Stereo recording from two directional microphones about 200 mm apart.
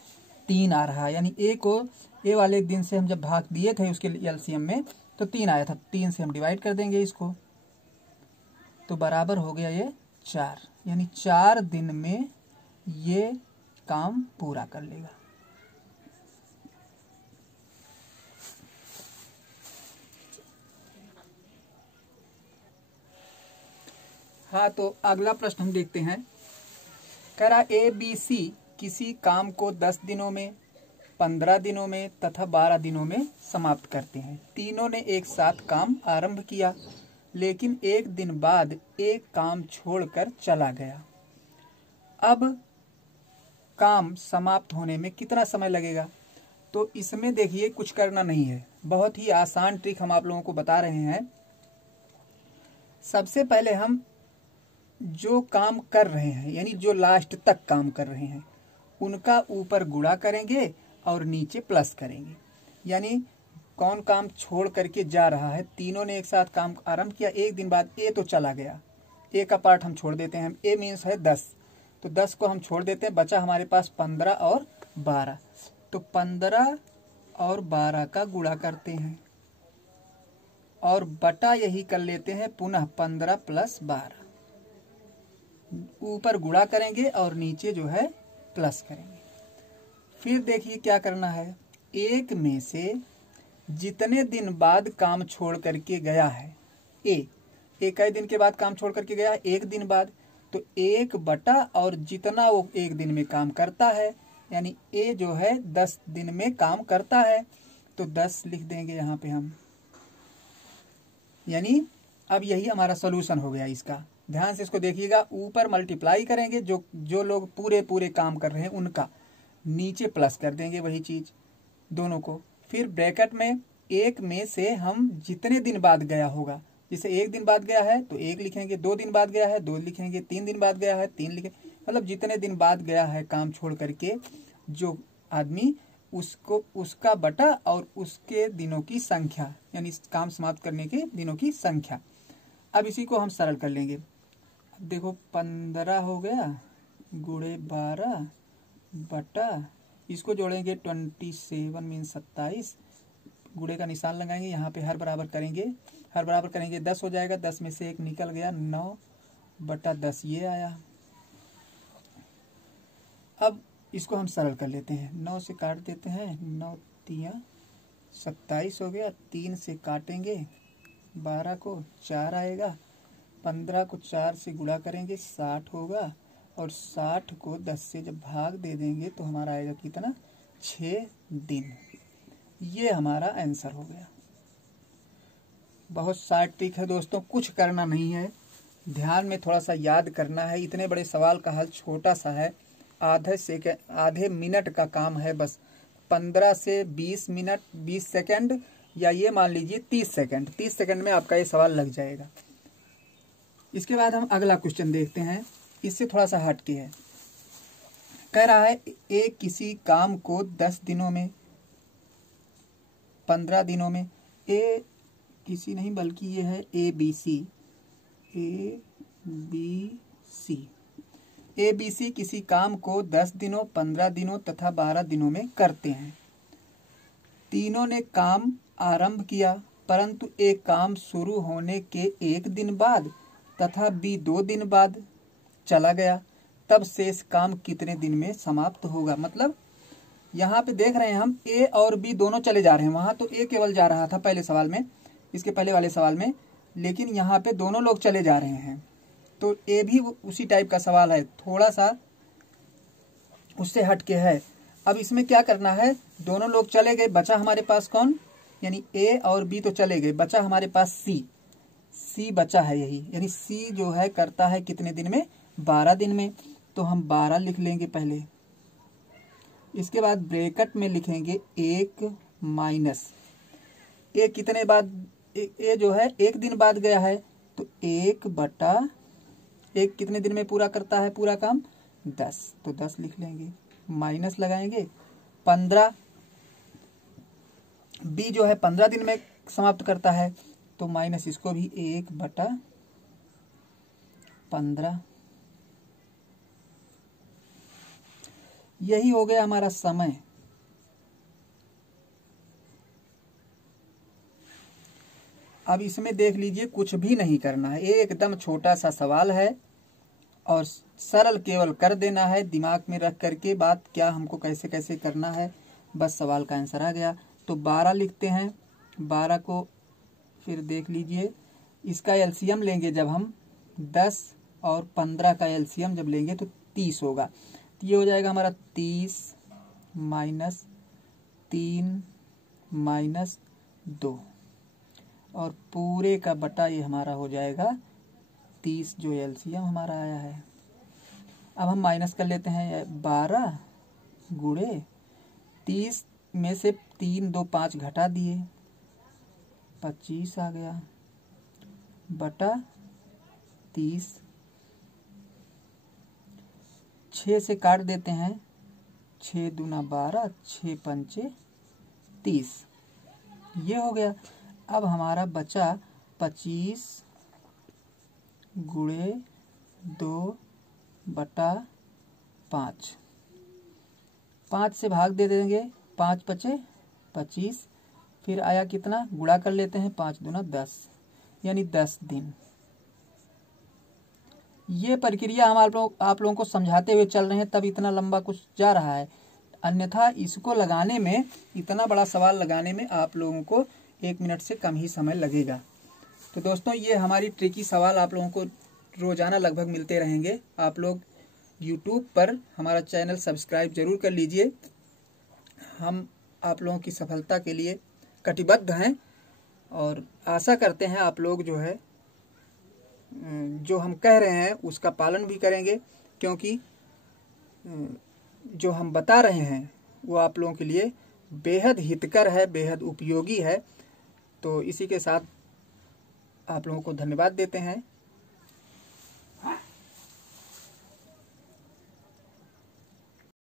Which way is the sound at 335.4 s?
30° left (ahead or behind).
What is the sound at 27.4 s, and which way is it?
A woman's voice, 45° left (ahead or behind).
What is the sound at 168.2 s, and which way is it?
Speech, 40° left (ahead or behind).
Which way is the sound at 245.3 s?
35° left (ahead or behind).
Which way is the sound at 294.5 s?
30° left (ahead or behind).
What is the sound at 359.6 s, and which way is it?
Speech, 25° left (ahead or behind).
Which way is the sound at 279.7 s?
10° left (ahead or behind).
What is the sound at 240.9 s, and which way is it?
Speech, 40° left (ahead or behind).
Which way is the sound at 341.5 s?
25° left (ahead or behind).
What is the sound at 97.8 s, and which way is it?
Speech, 35° left (ahead or behind).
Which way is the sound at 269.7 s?
30° left (ahead or behind).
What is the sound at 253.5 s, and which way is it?
Speech, 40° left (ahead or behind).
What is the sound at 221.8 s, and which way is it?
Speech, 15° left (ahead or behind).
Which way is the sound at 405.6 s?
50° left (ahead or behind).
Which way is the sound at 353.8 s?
10° left (ahead or behind).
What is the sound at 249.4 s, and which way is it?
Speech, 45° left (ahead or behind).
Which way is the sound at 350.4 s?
25° left (ahead or behind).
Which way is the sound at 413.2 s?
40° left (ahead or behind).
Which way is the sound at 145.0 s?
30° left (ahead or behind).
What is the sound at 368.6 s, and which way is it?
Speech, 25° left (ahead or behind).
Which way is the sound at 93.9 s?
35° left (ahead or behind).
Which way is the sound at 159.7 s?
35° left (ahead or behind).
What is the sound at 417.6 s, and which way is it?
Speech, 45° left (ahead or behind).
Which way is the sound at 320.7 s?
10° left (ahead or behind).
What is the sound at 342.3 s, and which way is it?
A woman's voice, 25° left (ahead or behind).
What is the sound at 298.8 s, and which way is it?
Speech, 35° left (ahead or behind).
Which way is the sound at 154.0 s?
35° left (ahead or behind).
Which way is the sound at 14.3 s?
20° left (ahead or behind).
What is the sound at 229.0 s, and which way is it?
Speech, 40° left (ahead or behind).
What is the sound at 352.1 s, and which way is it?
Speech, 30° left (ahead or behind).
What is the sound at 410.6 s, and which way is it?
Speech, 50° left (ahead or behind).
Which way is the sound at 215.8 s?
35° left (ahead or behind).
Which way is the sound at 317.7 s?
10° left (ahead or behind).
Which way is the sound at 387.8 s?
25° left (ahead or behind).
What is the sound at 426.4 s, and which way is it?
Speech, 40° left (ahead or behind).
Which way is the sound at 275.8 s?
30° left (ahead or behind).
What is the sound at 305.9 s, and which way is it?
Speech, 40° left (ahead or behind).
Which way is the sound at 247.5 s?
35° left (ahead or behind).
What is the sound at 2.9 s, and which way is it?
Speech, 25° left (ahead or behind).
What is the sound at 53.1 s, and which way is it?
Speech, 40° left (ahead or behind).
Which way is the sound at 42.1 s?
40° left (ahead or behind).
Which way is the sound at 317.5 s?
30° left (ahead or behind).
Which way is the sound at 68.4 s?
40° left (ahead or behind).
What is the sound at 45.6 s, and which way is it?
Speech, 40° left (ahead or behind).